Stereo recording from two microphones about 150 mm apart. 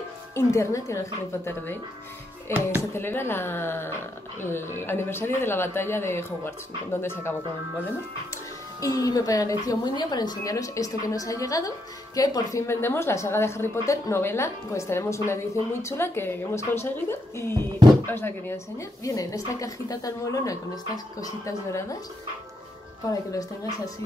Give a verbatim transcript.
Internet en el Harry Potter Day eh, se celebra la, el aniversario de la batalla de Hogwarts, donde se acabó con Voldemort. Y me pareció muy bien para enseñaros esto que nos ha llegado, que por fin vendemos la saga de Harry Potter novela. Pues tenemos una edición muy chula que hemos conseguido y os la quería enseñar. Viene en esta cajita tan molona con estas cositas doradas para que los tengas así.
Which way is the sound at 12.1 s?
25° left (ahead or behind).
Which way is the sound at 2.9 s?
15° left (ahead or behind).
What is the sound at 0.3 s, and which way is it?
Speech, 20° left (ahead or behind).